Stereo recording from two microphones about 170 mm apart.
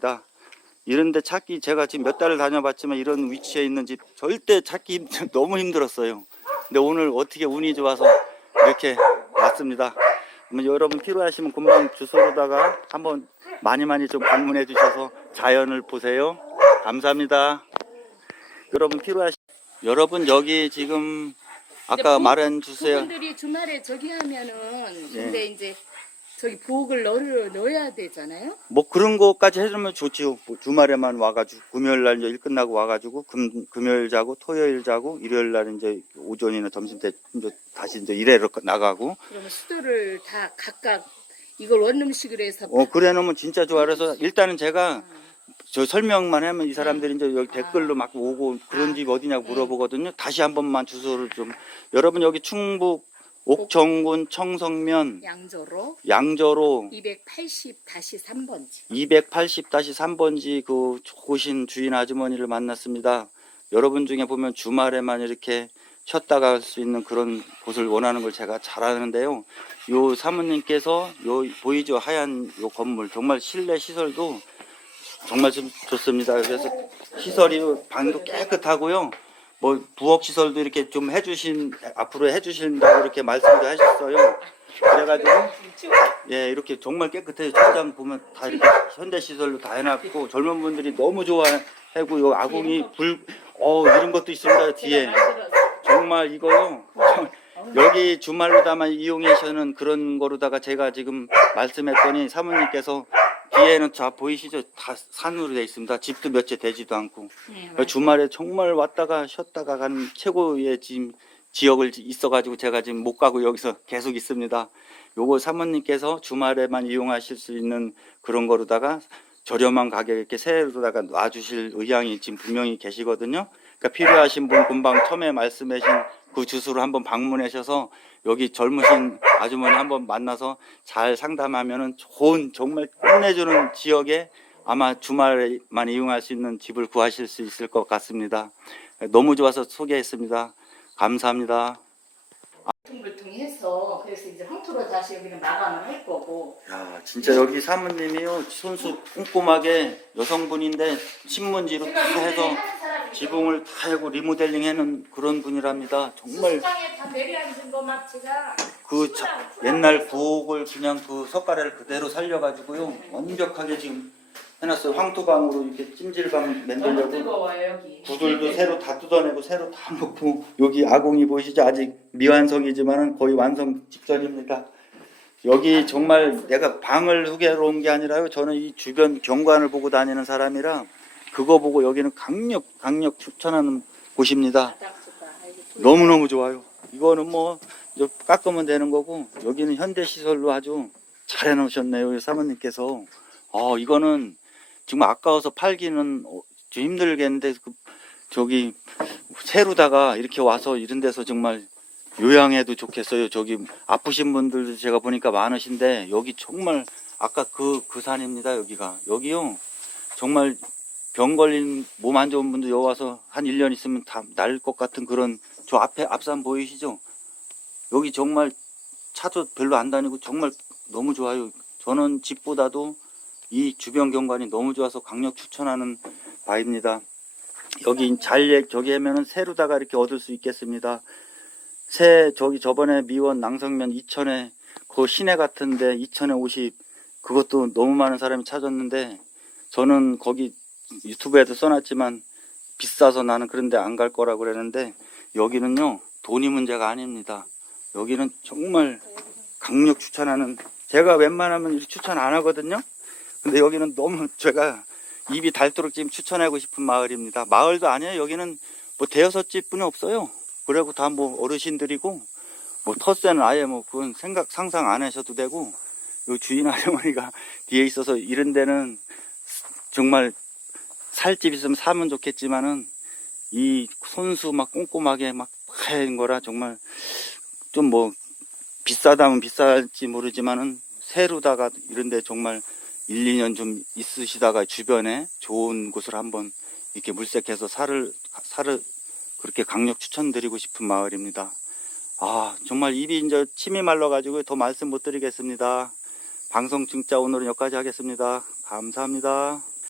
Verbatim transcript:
있다. 이런데 찾기, 제가 지금 몇 달을 다녀봤지만 이런 위치에 있는 집 절대 찾기 힘들, 너무 힘들었어요. 근데 오늘 어떻게 운이 좋아서 이렇게 왔습니다. 여러분 필요하시면 금방 주소로다가 한번 많이 많이 좀 방문해 주셔서 자연을 보세요. 감사합니다. 여러분 필요하시 여러분 여기 지금 아까 말한 주세요. 분들이 주말에 저기 하면은 근데 예. 이제 저기 부엌을 넣어, 넣어야 되잖아요. 뭐 그런 거까지 해주면 좋지요. 뭐 주말에만 와가지고 금요일 날 이제 일 끝나고 와가지고 금 금요일 자고 토요일 자고 일요일 날 이제 오전이나 점심 때 이제 다시 이제 일하러 나가고. 그러면 수도를 다 각각 이걸 원룸식으로 해서. 어 그래 놓으면 진짜 좋아. 그래서 일단은 제가 음. 저 설명만 하면 이 사람들이 이제 여기 아. 댓글로 막 오고 그런 아. 집 어디냐고 물어보거든요. 다시 한 번만 주소를 좀. 여러분 여기 충북 옥천군 청성면 양저로 양저로 이백팔십 삼 번지 이백팔십 삼 번지 그 좋으신 주인 아주머니를 만났습니다. 여러분 중에 보면 주말에만 이렇게 쉬었다 갈 수 있는 그런 곳을 원하는 걸 제가 잘 아는데요. 요 사모님께서 요 보이죠? 하얀 요 건물 정말 실내 시설도 정말 좀 좋습니다. 그래서 시설이 방도 깨끗하고요. 뭐 부엌 시설도 이렇게 좀 해주신 앞으로 해주신다고 이렇게 말씀도 하셨어요. 그래가지고 예 이렇게 정말 깨끗해요. 천장 보면 다 이렇게 현대 시설로 다 해놨고 젊은 분들이 너무 좋아하고 요 아궁이 불 어 이런 것도 있습니다. 뒤에 정말 이거요. 여기 주말로다만 이용하시는 그런 거로다가 제가 지금 말씀했더니 사모님께서 뒤에는 자 보이시죠? 다 산으로 되어 있습니다. 집도 몇 채 되지도 않고. 네, 주말에 정말 왔다가 쉬었다가 가는 최고의 지금 지역을 있어가지고 제가 지금 못 가고 여기서 계속 있습니다. 요거 사모님께서 주말에만 이용하실 수 있는 그런 거로다가 저렴한 가격에 이렇게 새로다가 놔주실 의향이 지금 분명히 계시거든요. 그러니까 필요하신 분 금방 처음에 말씀하신 그 주소로 한번 방문하셔서 여기 젊으신 아주머니 한번 만나서 잘 상담하면은 좋은 정말 끝내주는 지역에 아마 주말에만 이용할 수 있는 집을 구하실 수 있을 것 같습니다. 너무 좋아서 소개했습니다. 감사합니다. 울퉁불퉁해서 그래서 이제 황토로 다시 여기는 마감을 할 거고. 야 진짜 여기 사모님이요 손수 꼼꼼하게 여성분인데 신문지로 다 해서 지붕을 다 하고 리모델링 해놓은 그런 분이랍니다. 정말 다 내려앉은 거 막 제가 그 자, 옛날 부엌을 그냥 그 석가래를 그대로 살려가지고요 완벽하게 지금 해놨어요. 황토방으로 이렇게 찜질방 만들려고 뜨거워요, 여기. 구들도 새로 다 뜯어내고 새로 다 놓고 여기 아궁이 보이시죠? 아직 미완성이지만 거의 완성 직전입니다. 여기 정말 내가 방을 후계로 온 게 아니라요. 저는 이 주변 경관을 보고 다니는 사람이라 그거 보고 여기는 강력 강력 추천하는 곳입니다. 너무너무 좋아요. 이거는 뭐 깎으면 되는 거고 여기는 현대시설로 아주 잘 해놓으셨네요. 사모님께서. 아 이거는 지금 아까워서 팔기는 좀 힘들겠는데 그 저기 새로다가 이렇게 와서 이런 데서 정말 요양해도 좋겠어요. 저기 아프신 분들도 제가 보니까 많으신데 여기 정말 아까 그, 그 산입니다. 여기가 여기요 정말 병 걸린 몸 안 좋은 분들 여기 와서 한 일 년 있으면 다 날 것 같은 그런 저 앞에 앞산 보이시죠? 여기 정말 차도 별로 안 다니고 정말 너무 좋아요. 저는 집보다도 이 주변 경관이 너무 좋아서 강력 추천하는 바입니다. 여기 잘 저기 하면은 새로다가 이렇게 얻을 수 있겠습니다. 새 저기 저번에 미원 낭성면 이천에 그 시내 같은데 이천에 오십 그것도 너무 많은 사람이 찾았는데 저는 거기 유튜브에도 써놨지만 비싸서 나는 그런데 안 갈 거라고 그랬는데 여기는요 돈이 문제가 아닙니다. 여기는 정말 강력 추천하는 제가 웬만하면 이렇게 추천 안 하거든요. 근데 여기는 너무 제가 입이 닳도록 지금 추천하고 싶은 마을입니다. 마을도 아니에요. 여기는 뭐 대여섯 집뿐이 없어요. 그리고 다 뭐 어르신들이고 뭐 텃세는 아예 뭐 그건 생각 상상 안 하셔도 되고 요 주인 아주머니가 뒤에 있어서 이런 데는 정말 살 집 있으면 사면 좋겠지만은 이 손수 막 꼼꼼하게 막 하는 거라 정말 좀 뭐 비싸다면 비쌀지 모르지만은 새로다가 이런 데 정말 일, 이 년 좀 있으시다가 주변에 좋은 곳을 한번 이렇게 물색해서 살을, 살을 그렇게 강력 추천드리고 싶은 마을입니다. 아, 정말 입이 이제 침이 말라가지고 더 말씀 못 드리겠습니다. 방송 진짜 오늘은 여기까지 하겠습니다. 감사합니다.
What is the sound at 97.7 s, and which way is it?
Speech, centre (ahead or behind).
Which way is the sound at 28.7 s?
15° left (ahead or behind).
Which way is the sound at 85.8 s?
Centre (ahead or behind).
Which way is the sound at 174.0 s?
15° right (ahead or behind).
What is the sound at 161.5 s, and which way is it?
Speech, centre (ahead or behind).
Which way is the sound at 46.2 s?
15° left (ahead or behind).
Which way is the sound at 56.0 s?
5° right (ahead or behind).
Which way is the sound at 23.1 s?
50° left (ahead or behind).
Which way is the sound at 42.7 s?
20° left (ahead or behind).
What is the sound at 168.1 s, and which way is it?
Speech, centre (ahead or behind).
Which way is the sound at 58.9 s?
5° right (ahead or behind).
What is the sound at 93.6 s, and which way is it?
Speech, 10° right (ahead or behind).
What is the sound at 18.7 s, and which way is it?
Speech, 15° right (ahead or behind).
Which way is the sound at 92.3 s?
10° left (ahead or behind).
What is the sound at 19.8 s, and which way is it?
Speech, centre (ahead or behind).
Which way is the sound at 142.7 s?
Centre (ahead or behind).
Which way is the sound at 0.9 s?
5° right (ahead or behind).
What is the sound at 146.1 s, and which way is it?
A man's voice, 25° left (ahead or behind).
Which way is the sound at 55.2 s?
65° left (ahead or behind).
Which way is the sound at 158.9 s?
5° left (ahead or behind).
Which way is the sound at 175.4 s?
Centre (ahead or behind).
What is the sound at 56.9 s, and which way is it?
Speech, 65° left (ahead or behind).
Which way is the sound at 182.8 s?
10° right (ahead or behind).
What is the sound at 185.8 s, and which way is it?
Speech, 10° left (ahead or behind).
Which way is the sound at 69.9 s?
5° left (ahead or behind).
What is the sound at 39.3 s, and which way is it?
Speech, 60° left (ahead or behind).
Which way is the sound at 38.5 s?
Centre (ahead or behind).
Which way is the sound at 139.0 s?
Centre (ahead or behind).